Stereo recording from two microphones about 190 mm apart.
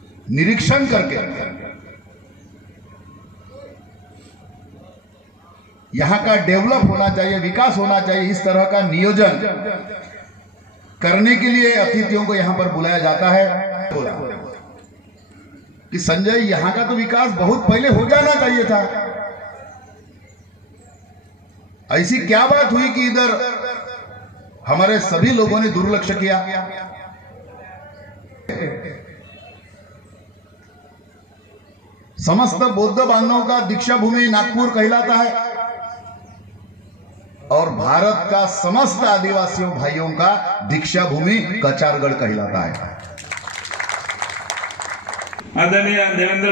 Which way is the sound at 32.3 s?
50° left (ahead or behind).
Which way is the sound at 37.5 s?
50° left (ahead or behind).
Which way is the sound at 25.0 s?
50° left (ahead or behind).